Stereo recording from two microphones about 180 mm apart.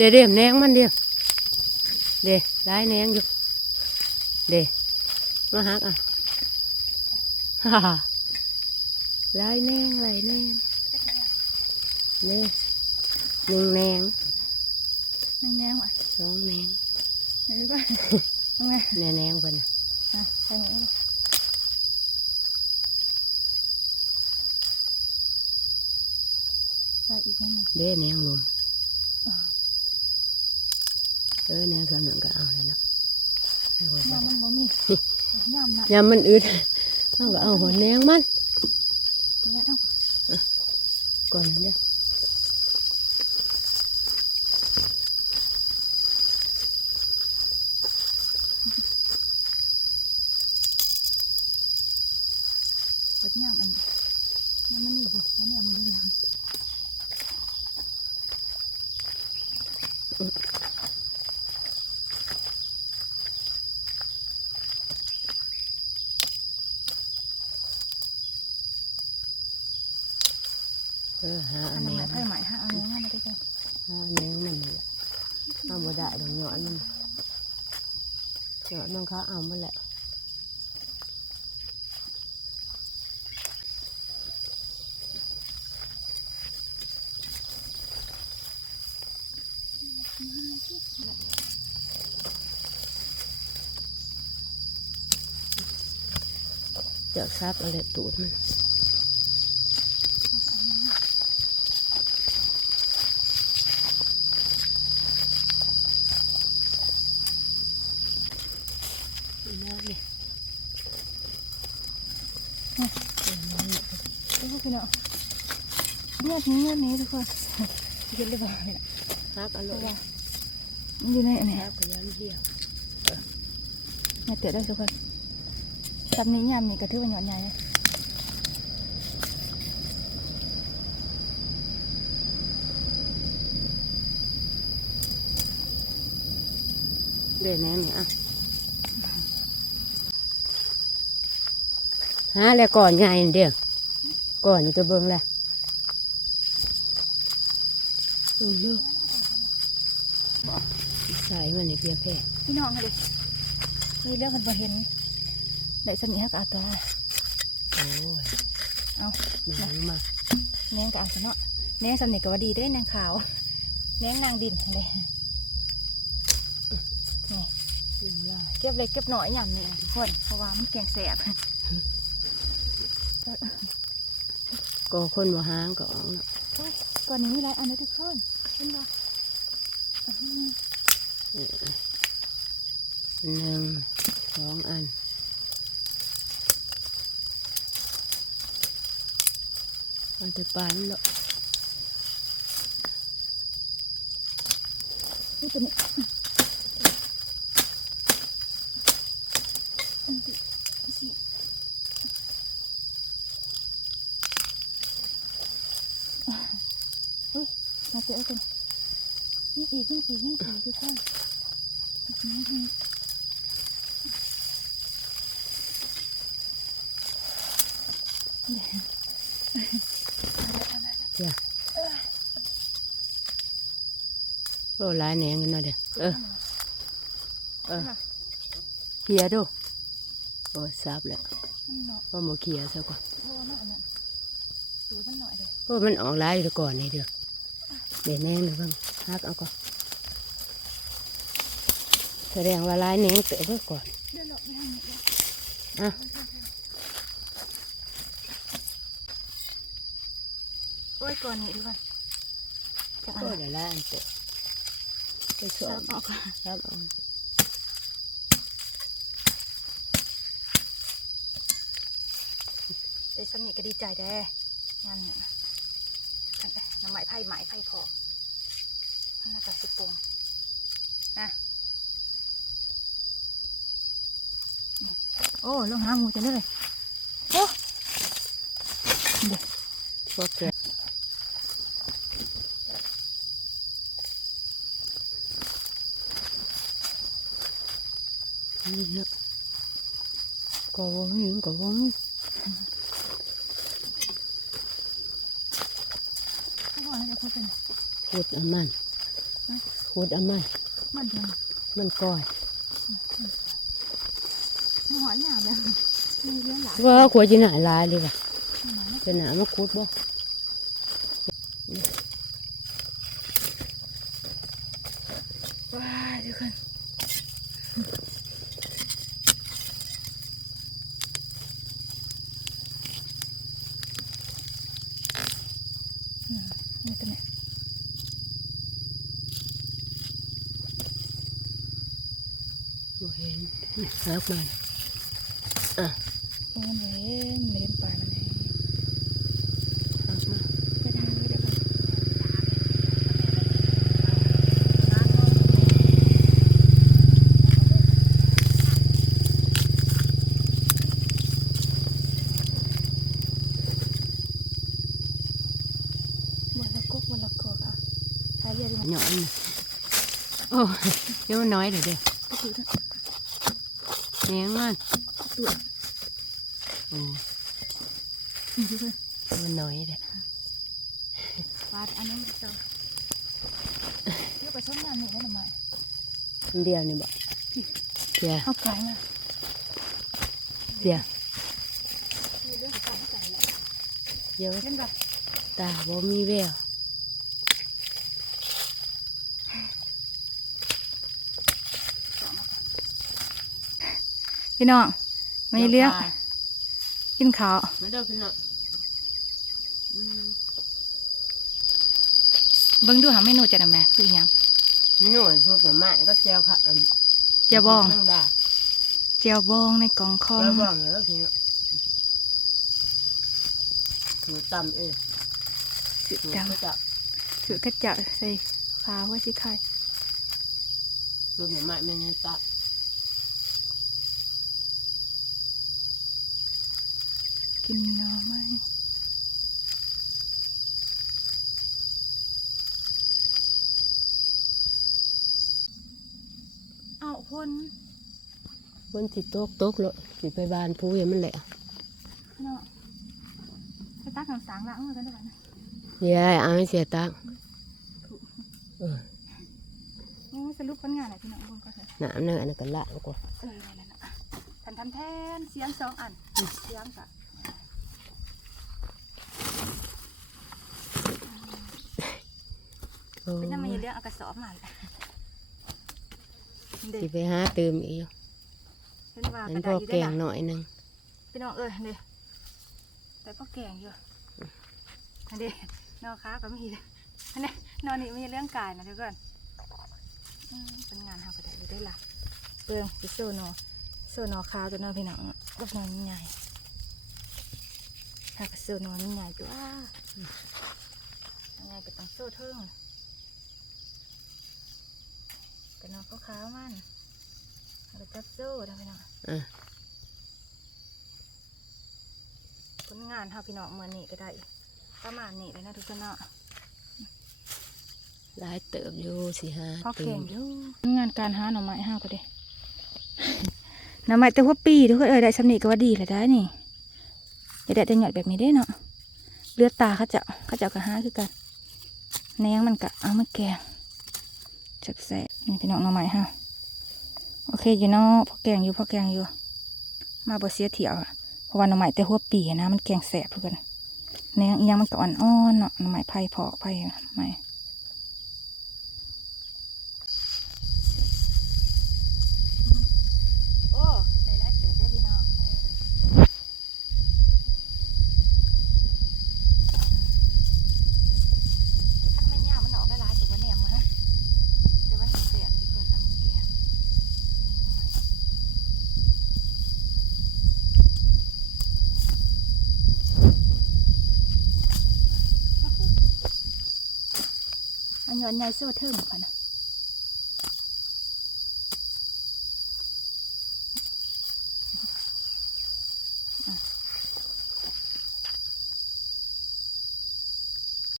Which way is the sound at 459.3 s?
5° left (ahead or behind).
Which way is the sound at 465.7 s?
25° right (ahead or behind).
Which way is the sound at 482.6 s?
30° right (ahead or behind).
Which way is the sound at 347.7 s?
60° left (ahead or behind).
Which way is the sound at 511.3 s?
10° right (ahead or behind).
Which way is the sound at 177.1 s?
30° right (ahead or behind).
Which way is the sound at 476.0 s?
5° right (ahead or behind).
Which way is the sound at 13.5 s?
15° left (ahead or behind).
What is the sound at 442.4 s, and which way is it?
Speech, centre (ahead or behind).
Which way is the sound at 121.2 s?
50° left (ahead or behind).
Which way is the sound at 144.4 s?
20° left (ahead or behind).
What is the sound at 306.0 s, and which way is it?
Speech, 5° left (ahead or behind).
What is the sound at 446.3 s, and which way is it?
Speech, 5° right (ahead or behind).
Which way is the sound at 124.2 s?
40° left (ahead or behind).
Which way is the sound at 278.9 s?
Centre (ahead or behind).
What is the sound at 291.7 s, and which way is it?
Speech, 15° left (ahead or behind).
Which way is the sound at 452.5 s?
25° left (ahead or behind).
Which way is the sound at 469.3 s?
5° right (ahead or behind).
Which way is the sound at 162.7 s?
50° left (ahead or behind).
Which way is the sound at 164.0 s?
35° left (ahead or behind).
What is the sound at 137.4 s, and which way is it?
Cricket, 15° right (ahead or behind).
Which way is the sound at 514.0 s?
Centre (ahead or behind).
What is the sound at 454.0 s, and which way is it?
Speech, 15° right (ahead or behind).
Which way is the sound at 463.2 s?
10° left (ahead or behind).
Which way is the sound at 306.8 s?
35° left (ahead or behind).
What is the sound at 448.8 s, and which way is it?
Speech, 25° right (ahead or behind).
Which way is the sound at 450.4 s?
10° left (ahead or behind).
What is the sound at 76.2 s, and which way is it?
Speech, centre (ahead or behind).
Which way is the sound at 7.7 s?
5° right (ahead or behind).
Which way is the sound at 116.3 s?
10° left (ahead or behind).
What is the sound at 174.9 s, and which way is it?
Speech, 15° left (ahead or behind).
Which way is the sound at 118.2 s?
50° left (ahead or behind).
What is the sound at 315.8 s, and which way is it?
Cricket, 65° right (ahead or behind).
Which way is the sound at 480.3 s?
Centre (ahead or behind).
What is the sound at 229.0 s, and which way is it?
Speech, 10° right (ahead or behind).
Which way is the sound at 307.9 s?
Centre (ahead or behind).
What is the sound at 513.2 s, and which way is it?
Wild animals, 15° right (ahead or behind).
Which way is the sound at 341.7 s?
10° right (ahead or behind).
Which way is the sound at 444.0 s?
Centre (ahead or behind).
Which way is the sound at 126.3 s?
20° left (ahead or behind).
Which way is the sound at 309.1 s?
40° left (ahead or behind).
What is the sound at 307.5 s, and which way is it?
Speech, 20° left (ahead or behind).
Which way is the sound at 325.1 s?
Centre (ahead or behind).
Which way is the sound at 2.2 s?
10° right (ahead or behind).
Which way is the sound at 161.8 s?
50° left (ahead or behind).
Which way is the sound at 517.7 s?
5° right (ahead or behind).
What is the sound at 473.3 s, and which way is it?
Speech, 5° right (ahead or behind).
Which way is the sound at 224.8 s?
Centre (ahead or behind).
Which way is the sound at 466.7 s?
5° right (ahead or behind).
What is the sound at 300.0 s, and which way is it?
Speech, 30° left (ahead or behind).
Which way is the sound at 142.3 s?
20° left (ahead or behind).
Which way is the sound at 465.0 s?
Centre (ahead or behind).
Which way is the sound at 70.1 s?
5° right (ahead or behind).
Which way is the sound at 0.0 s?
10° right (ahead or behind).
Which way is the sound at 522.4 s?
5° left (ahead or behind).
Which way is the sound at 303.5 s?
5° left (ahead or behind).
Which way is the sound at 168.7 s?
25° left (ahead or behind).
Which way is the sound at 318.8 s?
10° right (ahead or behind).